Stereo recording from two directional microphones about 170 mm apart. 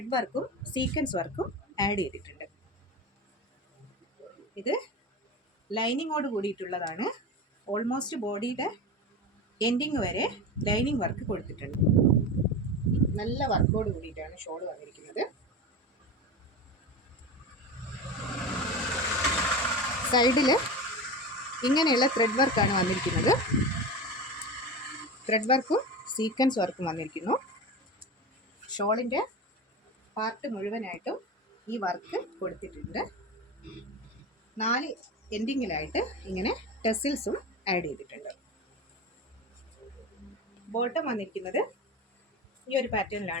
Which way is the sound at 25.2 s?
35° left (ahead or behind).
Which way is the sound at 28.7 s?
25° left (ahead or behind).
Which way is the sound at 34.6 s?
40° left (ahead or behind).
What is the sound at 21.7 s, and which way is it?
Speech, 25° left (ahead or behind).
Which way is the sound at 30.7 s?
10° left (ahead or behind).